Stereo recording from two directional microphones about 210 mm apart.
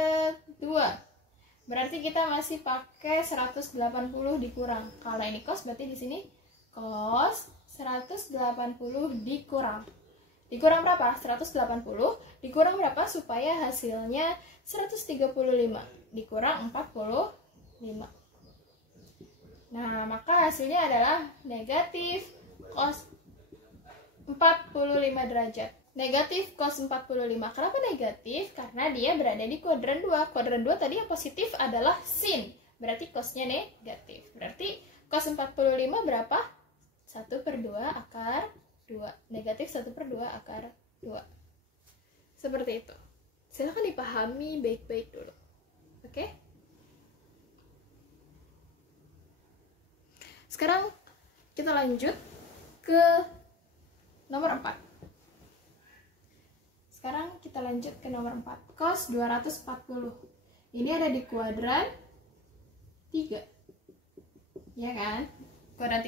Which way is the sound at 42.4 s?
45° left (ahead or behind).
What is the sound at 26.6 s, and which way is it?
A woman's voice, 35° left (ahead or behind).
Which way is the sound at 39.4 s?
35° left (ahead or behind).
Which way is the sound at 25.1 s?
35° left (ahead or behind).